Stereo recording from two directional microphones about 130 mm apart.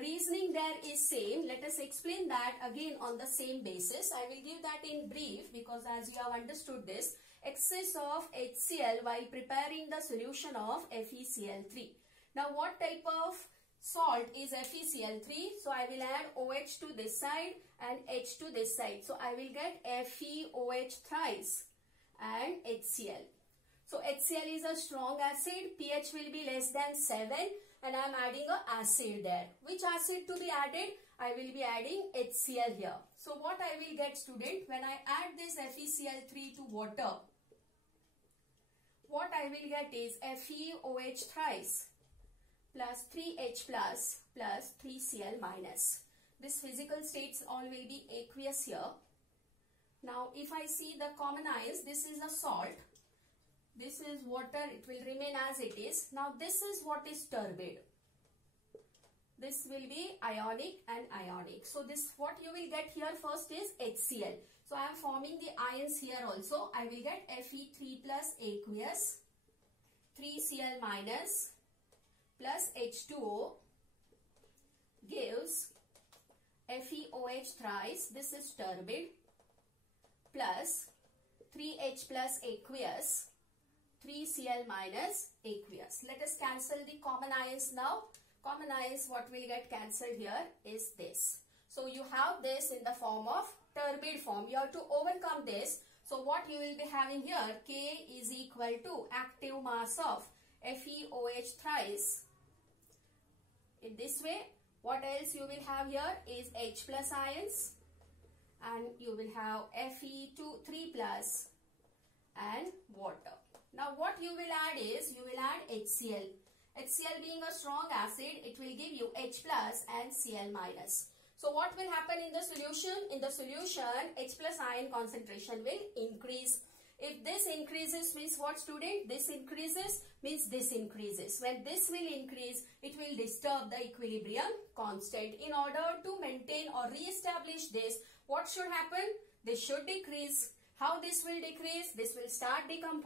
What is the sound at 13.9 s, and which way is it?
A woman's voice, 25° left (ahead or behind).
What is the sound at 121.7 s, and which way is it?
A woman's voice, 25° left (ahead or behind).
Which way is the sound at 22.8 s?
Centre (ahead or behind).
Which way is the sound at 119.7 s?
25° left (ahead or behind).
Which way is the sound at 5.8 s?
25° left (ahead or behind).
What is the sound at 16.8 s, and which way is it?
A woman's voice, 10° left (ahead or behind).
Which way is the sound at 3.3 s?
25° left (ahead or behind).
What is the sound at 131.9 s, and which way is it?
A woman's voice, 15° left (ahead or behind).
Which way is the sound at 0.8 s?
Centre (ahead or behind).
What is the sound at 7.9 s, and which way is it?
A woman's voice, centre (ahead or behind).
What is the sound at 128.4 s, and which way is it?
A woman's voice, 15° left (ahead or behind).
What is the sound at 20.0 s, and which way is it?
A woman's voice, centre (ahead or behind).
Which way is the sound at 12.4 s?
15° left (ahead or behind).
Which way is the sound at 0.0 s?
Centre (ahead or behind).